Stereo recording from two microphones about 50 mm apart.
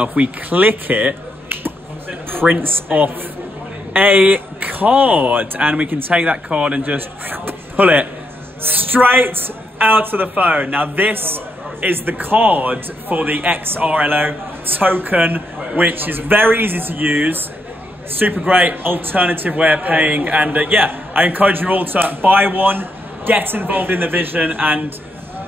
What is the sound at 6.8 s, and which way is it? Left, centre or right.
A man's voice, right.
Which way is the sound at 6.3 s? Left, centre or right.
Right.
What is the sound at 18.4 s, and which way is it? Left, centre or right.
A man's voice, right.